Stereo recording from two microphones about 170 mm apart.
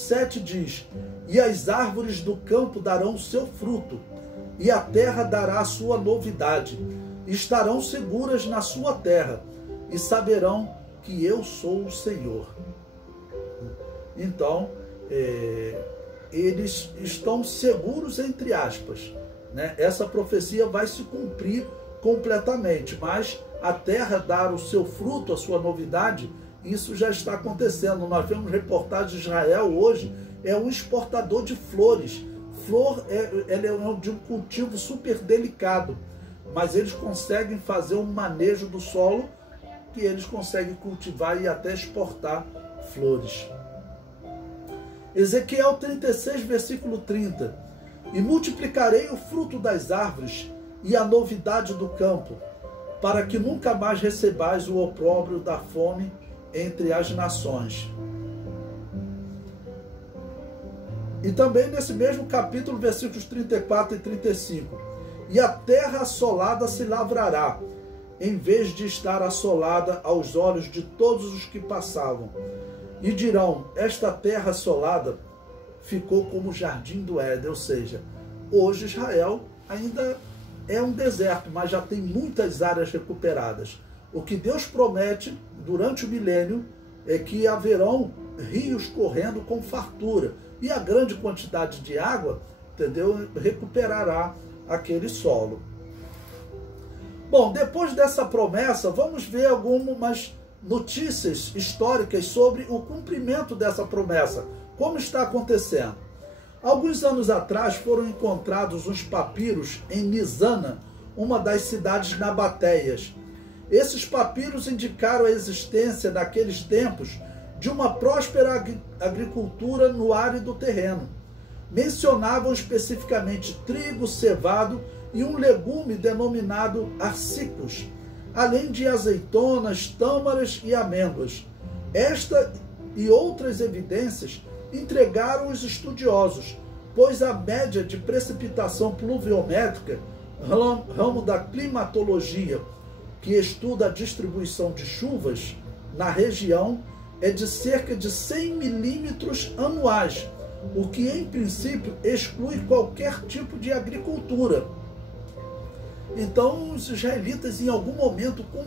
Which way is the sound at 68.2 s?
15° right (ahead or behind).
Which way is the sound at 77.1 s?
15° right (ahead or behind).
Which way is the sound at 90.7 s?
15° right (ahead or behind).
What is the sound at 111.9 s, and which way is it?
Speech, 15° right (ahead or behind).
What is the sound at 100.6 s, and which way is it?
Speech, 15° right (ahead or behind).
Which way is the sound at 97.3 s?
15° right (ahead or behind).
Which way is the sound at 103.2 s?
15° right (ahead or behind).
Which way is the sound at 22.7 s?
15° right (ahead or behind).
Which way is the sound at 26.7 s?
15° right (ahead or behind).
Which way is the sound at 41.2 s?
15° right (ahead or behind).